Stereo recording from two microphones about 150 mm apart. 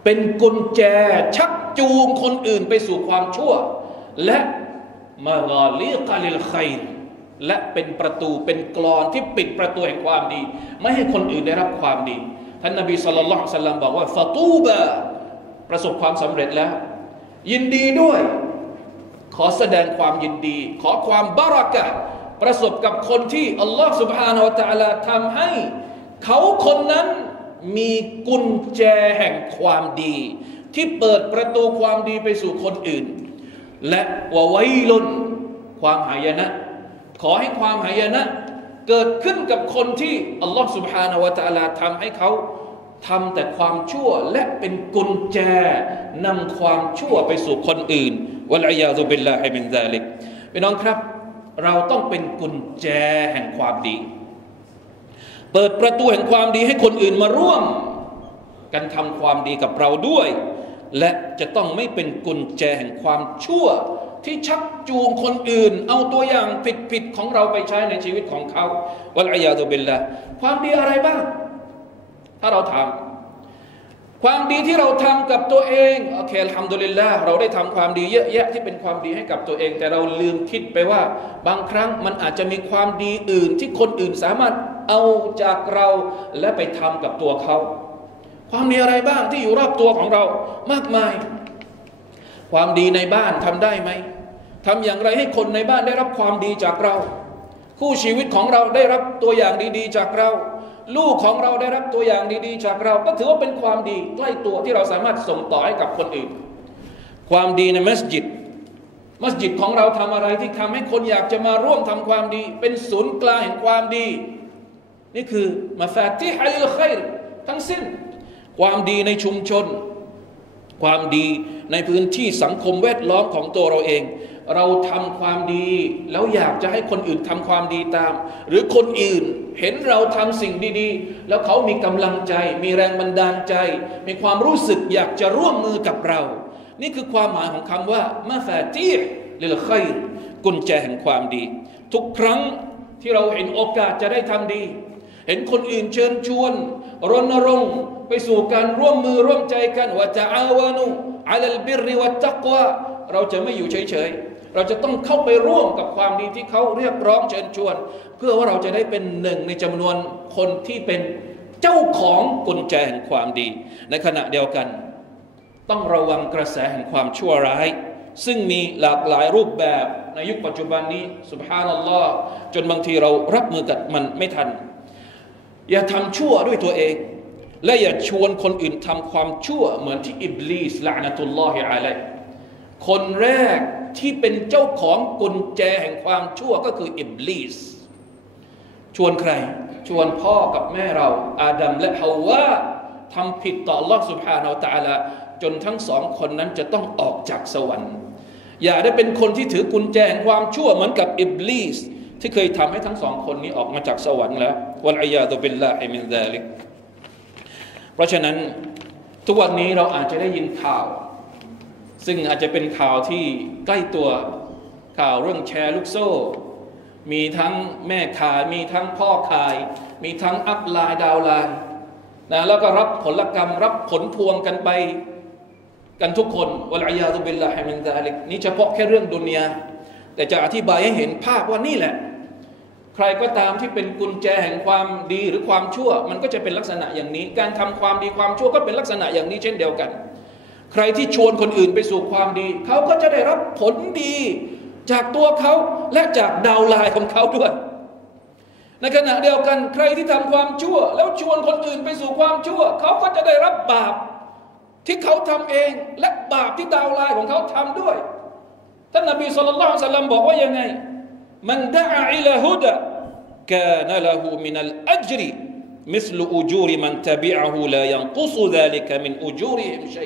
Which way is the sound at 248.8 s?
45° right (ahead or behind).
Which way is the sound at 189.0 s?
45° right (ahead or behind).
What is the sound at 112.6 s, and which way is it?
A man's voice, 45° right (ahead or behind).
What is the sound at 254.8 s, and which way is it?
A man's voice, 45° right (ahead or behind).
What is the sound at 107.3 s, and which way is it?
A man's voice, 45° right (ahead or behind).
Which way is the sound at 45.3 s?
45° right (ahead or behind).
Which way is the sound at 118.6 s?
45° right (ahead or behind).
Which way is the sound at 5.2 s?
45° right (ahead or behind).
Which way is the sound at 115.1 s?
45° right (ahead or behind).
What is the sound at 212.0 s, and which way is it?
A man's voice, 45° right (ahead or behind).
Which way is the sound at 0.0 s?
45° right (ahead or behind).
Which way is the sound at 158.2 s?
45° right (ahead or behind).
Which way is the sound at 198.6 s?
45° right (ahead or behind).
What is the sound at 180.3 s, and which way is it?
A man's voice, 45° right (ahead or behind).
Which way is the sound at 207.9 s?
45° right (ahead or behind).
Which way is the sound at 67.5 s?
40° right (ahead or behind).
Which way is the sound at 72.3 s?
45° right (ahead or behind).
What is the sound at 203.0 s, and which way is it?
A man's voice, 45° right (ahead or behind).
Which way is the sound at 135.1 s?
45° right (ahead or behind).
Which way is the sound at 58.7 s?
45° right (ahead or behind).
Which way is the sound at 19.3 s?
45° right (ahead or behind).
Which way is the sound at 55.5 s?
45° right (ahead or behind).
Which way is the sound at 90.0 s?
45° right (ahead or behind).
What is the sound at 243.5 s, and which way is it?
A man's voice, 40° right (ahead or behind).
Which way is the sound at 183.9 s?
45° right (ahead or behind).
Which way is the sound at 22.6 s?
45° right (ahead or behind).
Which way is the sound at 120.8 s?
45° right (ahead or behind).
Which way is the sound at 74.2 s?
45° right (ahead or behind).